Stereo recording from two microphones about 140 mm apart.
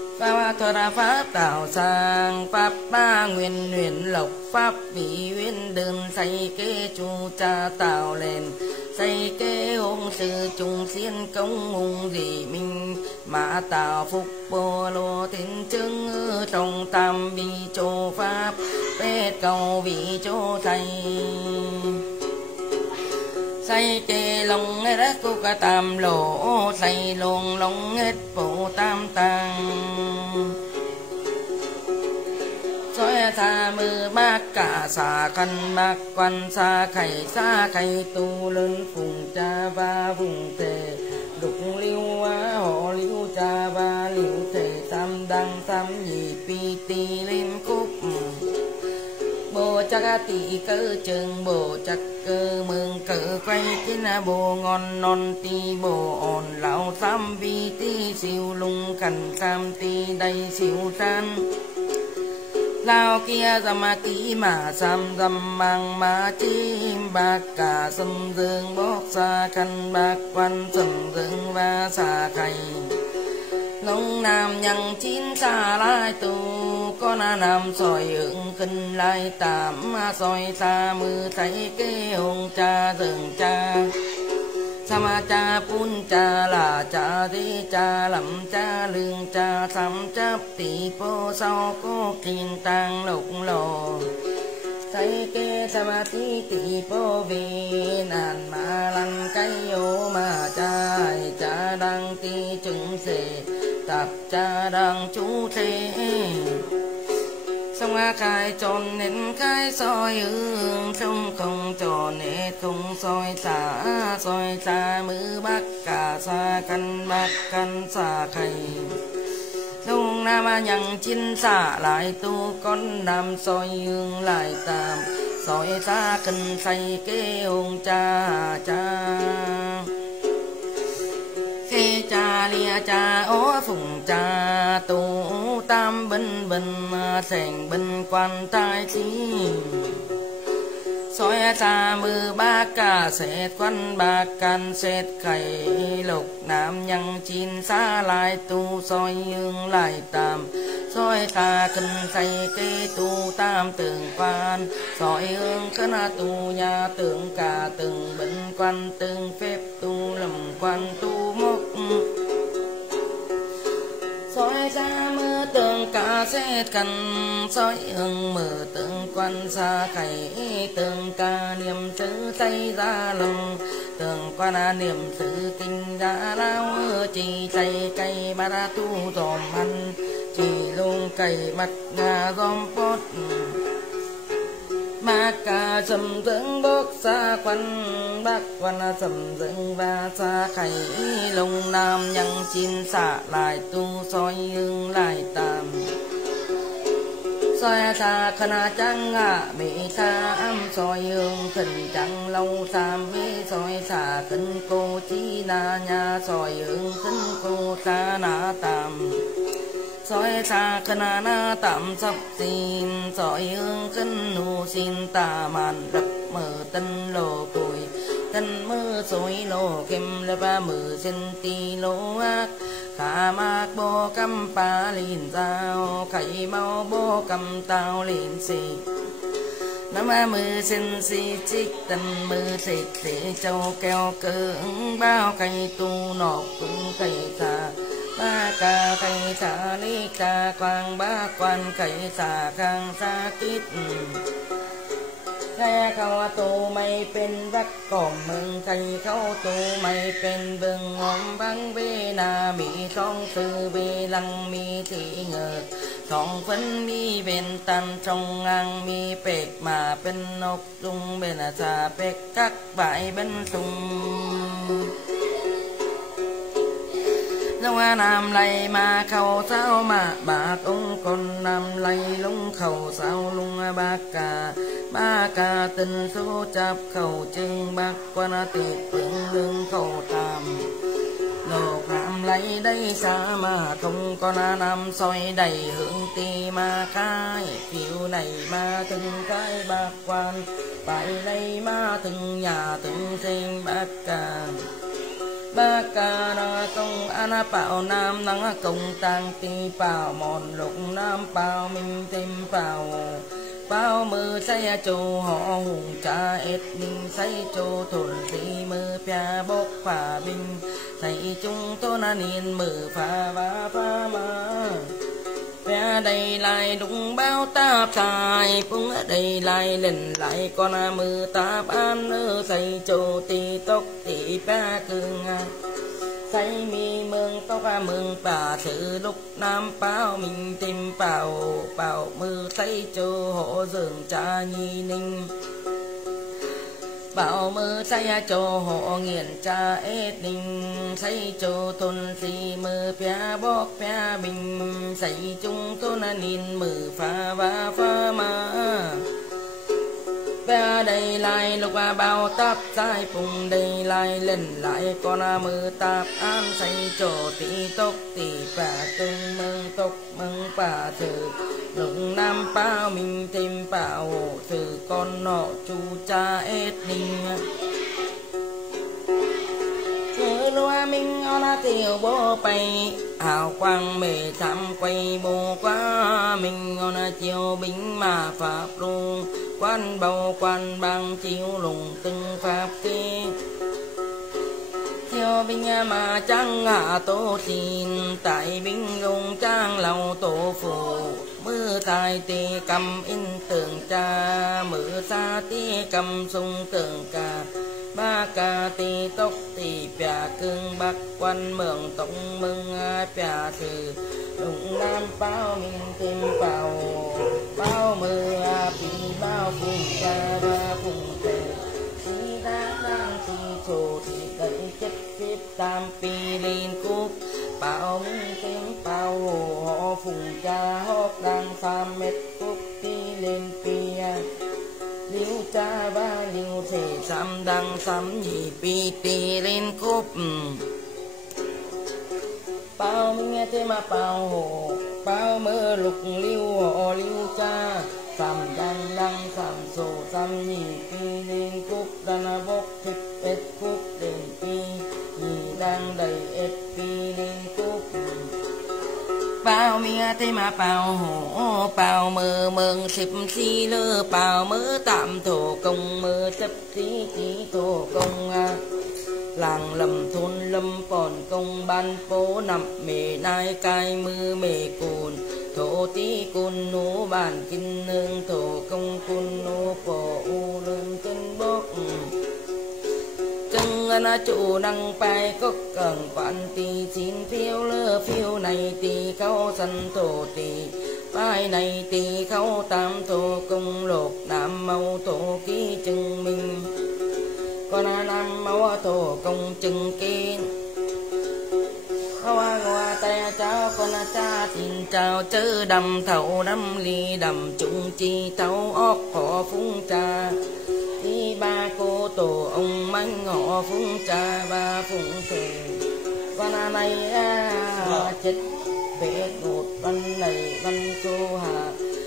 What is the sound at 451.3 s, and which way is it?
Mantra, 5° left (ahead or behind).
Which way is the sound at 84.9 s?
5° left (ahead or behind).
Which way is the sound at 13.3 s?
10° left (ahead or behind).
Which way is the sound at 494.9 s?
10° left (ahead or behind).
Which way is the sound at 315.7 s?
15° left (ahead or behind).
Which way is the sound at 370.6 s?
15° left (ahead or behind).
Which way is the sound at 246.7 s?
15° left (ahead or behind).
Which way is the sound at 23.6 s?
5° left (ahead or behind).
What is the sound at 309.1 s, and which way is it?
Music, 20° left (ahead or behind).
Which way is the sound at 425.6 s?
25° left (ahead or behind).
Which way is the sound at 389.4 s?
10° left (ahead or behind).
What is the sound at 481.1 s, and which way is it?
Music, 15° left (ahead or behind).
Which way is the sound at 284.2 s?
15° left (ahead or behind).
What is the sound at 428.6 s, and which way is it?
Mantra, 10° left (ahead or behind).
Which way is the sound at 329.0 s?
15° left (ahead or behind).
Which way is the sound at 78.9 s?
10° left (ahead or behind).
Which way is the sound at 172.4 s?
10° left (ahead or behind).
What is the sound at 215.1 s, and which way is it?
Music, 15° left (ahead or behind).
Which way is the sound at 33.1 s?
10° left (ahead or behind).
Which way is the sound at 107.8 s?
5° left (ahead or behind).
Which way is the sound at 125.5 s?
10° left (ahead or behind).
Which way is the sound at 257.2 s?
10° left (ahead or behind).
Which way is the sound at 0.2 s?
5° left (ahead or behind).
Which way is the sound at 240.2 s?
10° left (ahead or behind).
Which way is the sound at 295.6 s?
15° left (ahead or behind).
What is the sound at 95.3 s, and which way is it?
Music, 20° left (ahead or behind).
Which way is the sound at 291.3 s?
15° left (ahead or behind).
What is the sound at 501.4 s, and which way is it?
Music, 15° left (ahead or behind).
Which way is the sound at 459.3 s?
15° left (ahead or behind).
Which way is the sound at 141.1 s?
5° left (ahead or behind).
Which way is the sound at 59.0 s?
15° left (ahead or behind).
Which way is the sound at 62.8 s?
10° left (ahead or behind).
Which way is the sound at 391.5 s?
10° left (ahead or behind).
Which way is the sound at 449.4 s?
10° left (ahead or behind).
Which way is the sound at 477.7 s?
10° left (ahead or behind).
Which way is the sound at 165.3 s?
20° left (ahead or behind).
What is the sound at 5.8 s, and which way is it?
Music, 10° left (ahead or behind).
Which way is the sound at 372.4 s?
15° left (ahead or behind).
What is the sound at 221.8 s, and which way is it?
Music, 10° left (ahead or behind).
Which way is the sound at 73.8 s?
10° left (ahead or behind).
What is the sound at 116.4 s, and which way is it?
Mantra, 5° left (ahead or behind).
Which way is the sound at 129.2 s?
5° left (ahead or behind).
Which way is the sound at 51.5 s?
10° left (ahead or behind).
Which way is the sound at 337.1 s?
15° left (ahead or behind).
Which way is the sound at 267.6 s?
10° left (ahead or behind).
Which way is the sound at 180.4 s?
30° left (ahead or behind).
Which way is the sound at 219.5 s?
10° left (ahead or behind).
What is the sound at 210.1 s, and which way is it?
Music, 15° left (ahead or behind).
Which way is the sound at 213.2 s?
10° left (ahead or behind).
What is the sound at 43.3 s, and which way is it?
Mantra, 20° left (ahead or behind).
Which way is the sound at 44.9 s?
15° left (ahead or behind).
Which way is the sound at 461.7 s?
10° left (ahead or behind).